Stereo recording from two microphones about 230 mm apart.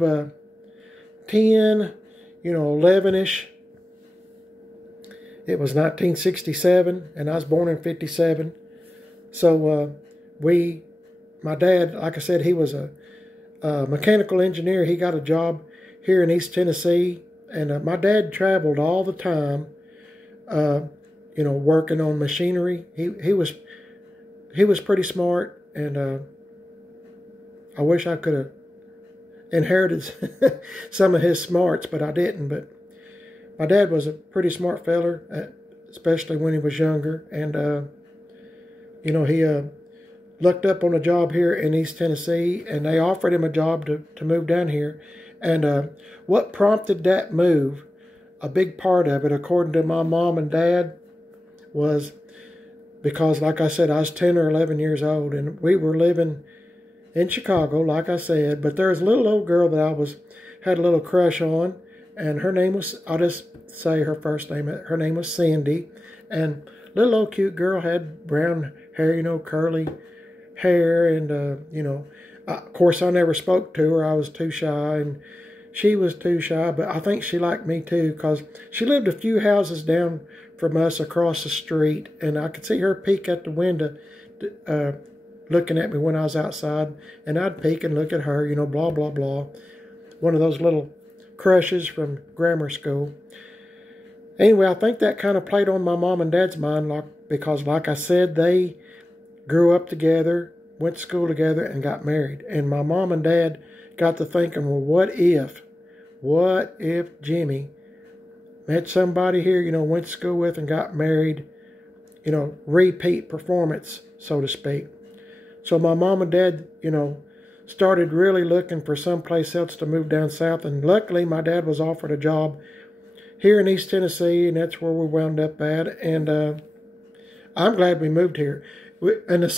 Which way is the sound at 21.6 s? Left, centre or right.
Centre.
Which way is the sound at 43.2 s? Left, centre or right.
Centre.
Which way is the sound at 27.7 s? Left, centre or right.
Centre.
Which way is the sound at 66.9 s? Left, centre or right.
Centre.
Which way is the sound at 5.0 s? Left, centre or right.
Centre.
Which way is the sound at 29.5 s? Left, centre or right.
Centre.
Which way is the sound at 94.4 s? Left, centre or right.
Centre.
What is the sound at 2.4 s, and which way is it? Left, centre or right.
Speech, centre.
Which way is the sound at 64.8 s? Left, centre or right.
Centre.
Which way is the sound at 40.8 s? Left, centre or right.
Centre.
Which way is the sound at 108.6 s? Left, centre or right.
Centre.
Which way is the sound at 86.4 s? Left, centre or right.
Centre.